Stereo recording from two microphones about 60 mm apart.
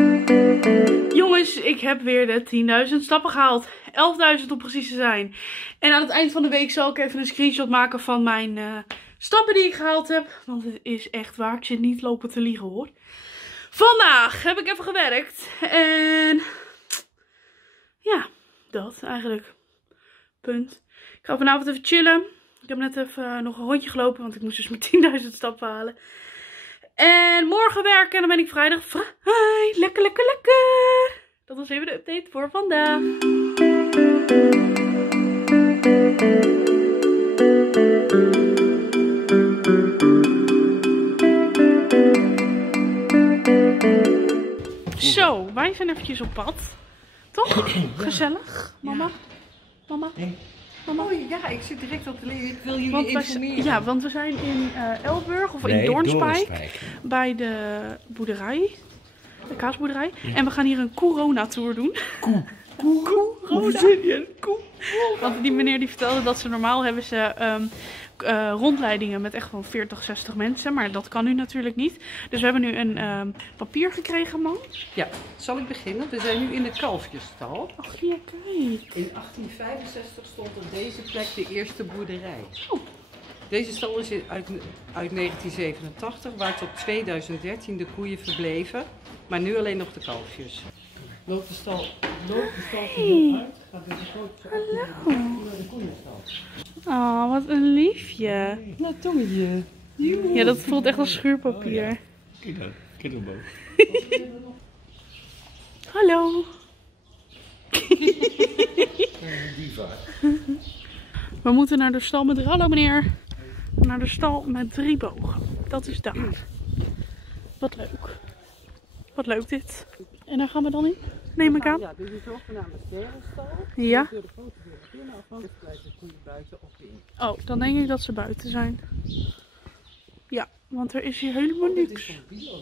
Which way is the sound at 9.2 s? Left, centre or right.
Left.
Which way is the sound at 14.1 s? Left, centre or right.
Centre.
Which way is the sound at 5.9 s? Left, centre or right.
Left.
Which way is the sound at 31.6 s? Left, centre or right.
Left.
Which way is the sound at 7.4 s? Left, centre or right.
Left.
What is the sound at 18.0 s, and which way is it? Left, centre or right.
A woman's voice, left.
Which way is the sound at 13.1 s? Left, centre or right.
Left.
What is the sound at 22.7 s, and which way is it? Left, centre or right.
Speech, left.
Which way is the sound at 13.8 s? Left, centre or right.
Left.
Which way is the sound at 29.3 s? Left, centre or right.
Centre.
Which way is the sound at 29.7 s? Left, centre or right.
Left.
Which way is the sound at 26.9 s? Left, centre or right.
Left.